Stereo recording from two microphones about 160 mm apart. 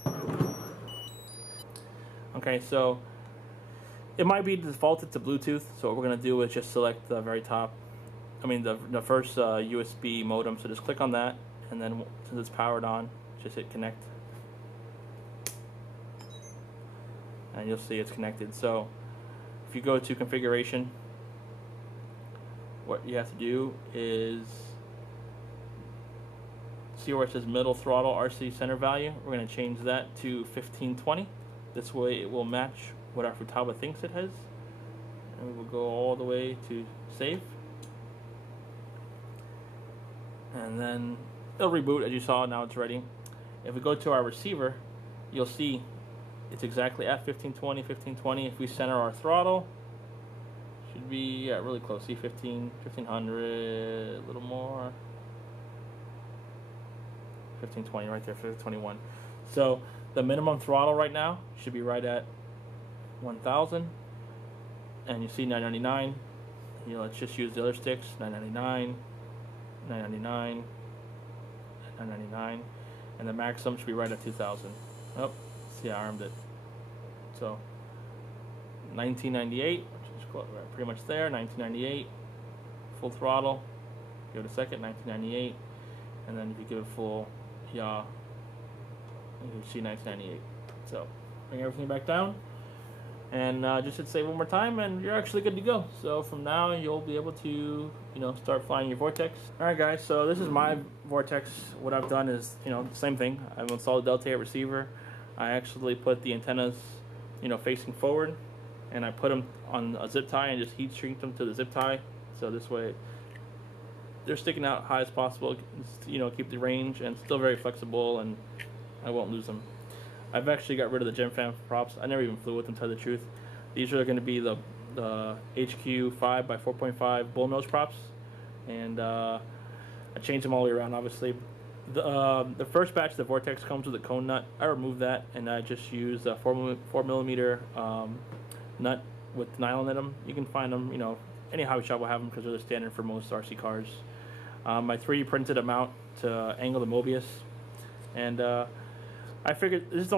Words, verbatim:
Okay, so it might be defaulted to Bluetooth, so what we're going to do is just select the very top, I mean the, the first uh, U S B modem, so just click on that, and then since it's powered on, just hit connect. And you'll see it's connected. So if you go to configuration, what you have to do is see where it says middle throttle R C center value. We're going to change that to fifteen twenty. This way it will match what our Futaba thinks it has. And we will go all the way to save. And then it'll reboot, as you saw. Now it's ready. If we go to our receiver, you'll see it's exactly at fifteen twenty, fifteen twenty. If we center our throttle, should be yeah, really close. See, fifteen, fifteen hundred, a little more. fifteen twenty right there, fifteen twenty-one. So the minimum throttle right now should be right at one thousand. And you see nine ninety-nine. You know, let's just use the other sticks. nine ninety-nine, nine ninety-nine, nine ninety-nine. And the maximum should be right at two thousand. Oh, see, I armed it. So nineteen ninety-eight, which is pretty much there. nineteen ninety-eight, full throttle. Give it a second, nineteen ninety-eight. And then if you give it full yaw, you can see nineteen ninety-eight. So bring everything back down, and uh, just hit save one more time, and you're actually good to go. So from now you'll be able to, you know, start flying your Vortex. All right, guys. So this is my Vortex. What I've done is, you know, the same thing. I've installed a Delta eight receiver. I actually put the antennas, you know, facing forward, and I put them on a zip tie and just heat shrink them to the zip tie. So this way they're sticking out high as possible, you know, keep the range, and still very flexible, and I won't lose them. I've actually got rid of the GemFan props. I never even flew with them, to tell the truth. These are going to be the, the H Q five by four point five bullnose props, and uh, I changed them all the way around, obviously. The, uh, the first batch, the Vortex, comes with a cone nut. I removed that, and I just used a four, four millimeter um, nut with nylon in them. You can find them, you know, any hobby shop will have them because they're the standard for most R C cars. Um, I three D printed them out to angle the Mobius, and uh, I figured this is the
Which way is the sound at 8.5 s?
30° right (ahead or behind).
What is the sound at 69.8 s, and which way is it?
Speech, 30° right (ahead or behind).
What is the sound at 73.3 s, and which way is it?
Speech, 35° right (ahead or behind).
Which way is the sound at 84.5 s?
35° right (ahead or behind).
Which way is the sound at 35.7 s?
30° right (ahead or behind).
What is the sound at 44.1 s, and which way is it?
Speech, 35° right (ahead or behind).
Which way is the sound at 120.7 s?
35° right (ahead or behind).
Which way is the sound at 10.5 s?
15° right (ahead or behind).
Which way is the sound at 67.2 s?
40° right (ahead or behind).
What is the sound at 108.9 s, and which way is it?
A man's voice, 35° right (ahead or behind).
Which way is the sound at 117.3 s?
30° right (ahead or behind).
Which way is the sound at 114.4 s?
30° right (ahead or behind).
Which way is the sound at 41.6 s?
30° right (ahead or behind).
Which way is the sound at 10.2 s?
25° right (ahead or behind).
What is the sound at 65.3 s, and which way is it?
Speech, 30° right (ahead or behind).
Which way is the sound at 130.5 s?
30° right (ahead or behind).